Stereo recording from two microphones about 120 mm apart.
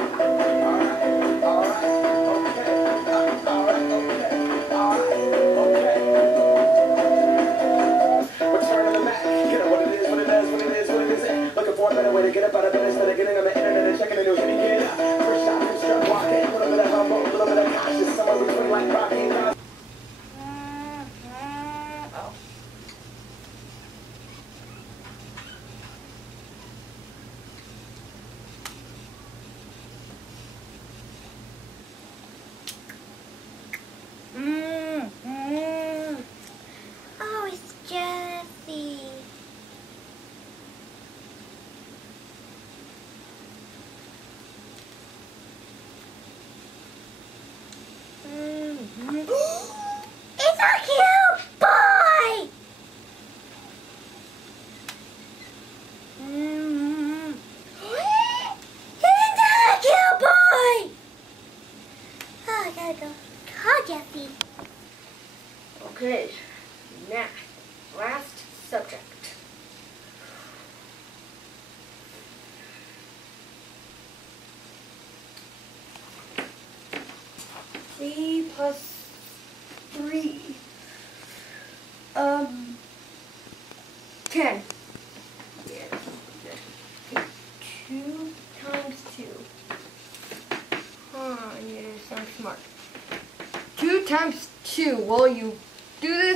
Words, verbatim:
Get up out of bed instead of getting on the internet and checking the news. Any get up, first shot, first shot, walking. A little bit of humble, a little bit of cautious, somewhere between like Rocky and Rocky. Oh. Mmm, mmm. Oh, it's Jessie. It's a cute boy! Mm-hmm. Isn't that a cute boy? Oh, I gotta go call Jeffy. Okay, now, last subject. Three plus three. Um, ten. Yeah. Two times two. Huh, yes, I'm smart. Two times two. Will you do this?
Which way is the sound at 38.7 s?
Centre (ahead or behind).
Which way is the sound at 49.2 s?
Centre (ahead or behind).